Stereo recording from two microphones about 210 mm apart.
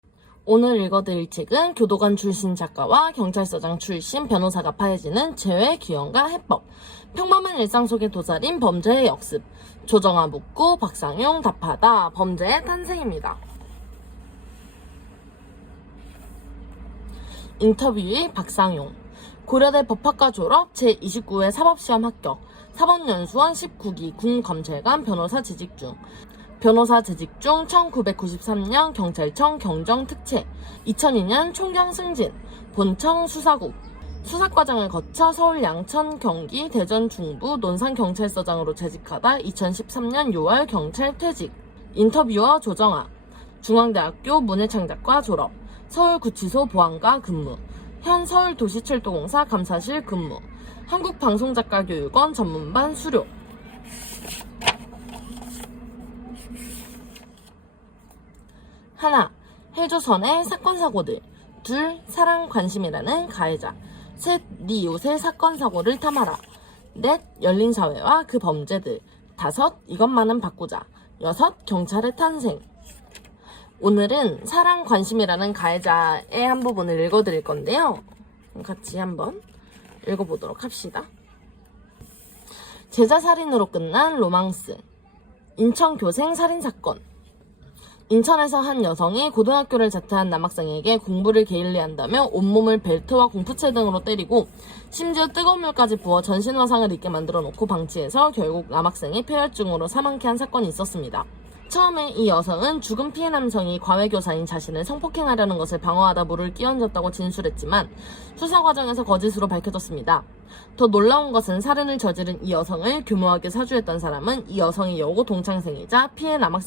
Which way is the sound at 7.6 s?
20° left (ahead or behind).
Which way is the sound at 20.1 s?
20° left (ahead or behind).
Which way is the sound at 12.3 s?
10° right (ahead or behind).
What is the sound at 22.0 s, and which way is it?
Speech, 20° left (ahead or behind).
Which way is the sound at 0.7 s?
20° left (ahead or behind).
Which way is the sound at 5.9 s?
25° left (ahead or behind).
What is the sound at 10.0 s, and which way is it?
Speech, 20° left (ahead or behind).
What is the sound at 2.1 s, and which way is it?
A woman's voice, 10° right (ahead or behind).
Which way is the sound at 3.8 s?
20° left (ahead or behind).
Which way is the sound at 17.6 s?
20° left (ahead or behind).